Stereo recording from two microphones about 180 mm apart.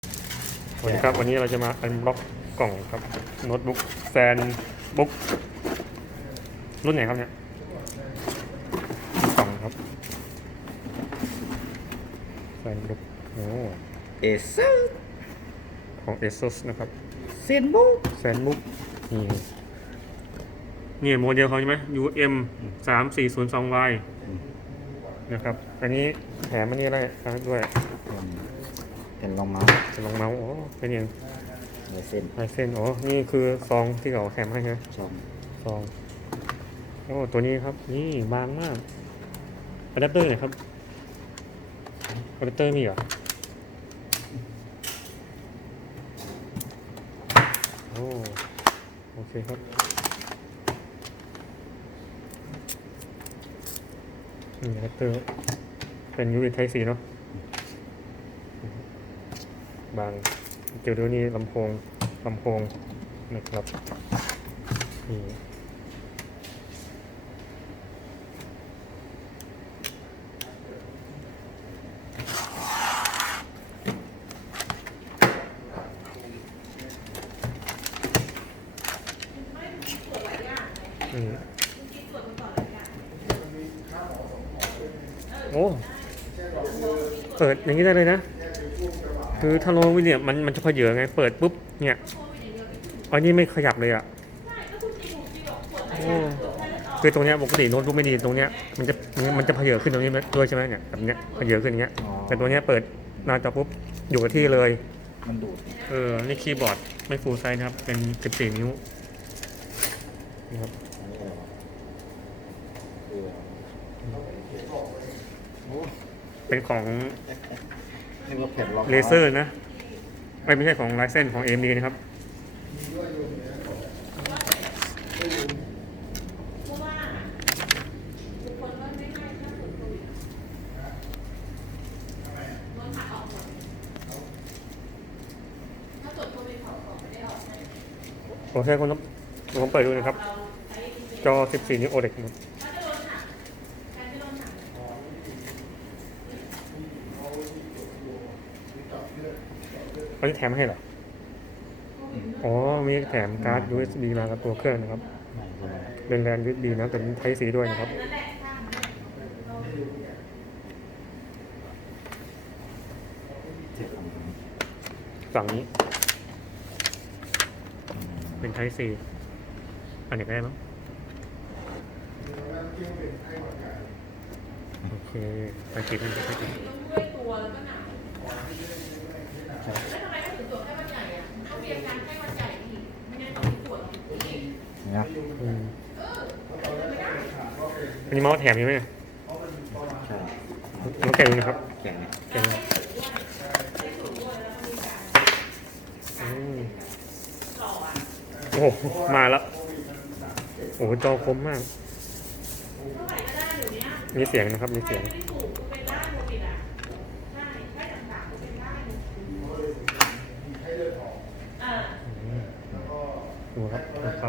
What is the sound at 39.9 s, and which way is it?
Speech, 40° left (ahead or behind).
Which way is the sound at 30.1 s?
10° left (ahead or behind).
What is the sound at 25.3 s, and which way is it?
A man's voice, 5° left (ahead or behind).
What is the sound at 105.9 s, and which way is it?
Speech, centre (ahead or behind).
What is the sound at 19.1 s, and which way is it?
Speech, 25° left (ahead or behind).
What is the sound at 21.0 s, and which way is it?
Speech, 5° left (ahead or behind).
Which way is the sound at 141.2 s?
15° left (ahead or behind).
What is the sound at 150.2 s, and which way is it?
Speech, 15° left (ahead or behind).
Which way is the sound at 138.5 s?
20° left (ahead or behind).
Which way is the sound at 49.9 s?
10° left (ahead or behind).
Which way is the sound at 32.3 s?
5° left (ahead or behind).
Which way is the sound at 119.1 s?
15° left (ahead or behind).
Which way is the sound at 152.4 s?
20° left (ahead or behind).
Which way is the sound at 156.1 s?
15° left (ahead or behind).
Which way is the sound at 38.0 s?
30° left (ahead or behind).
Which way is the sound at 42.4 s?
45° left (ahead or behind).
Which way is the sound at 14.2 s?
75° left (ahead or behind).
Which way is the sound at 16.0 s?
15° left (ahead or behind).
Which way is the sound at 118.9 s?
20° left (ahead or behind).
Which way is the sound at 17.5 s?
75° left (ahead or behind).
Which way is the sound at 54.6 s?
15° left (ahead or behind).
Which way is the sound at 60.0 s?
5° left (ahead or behind).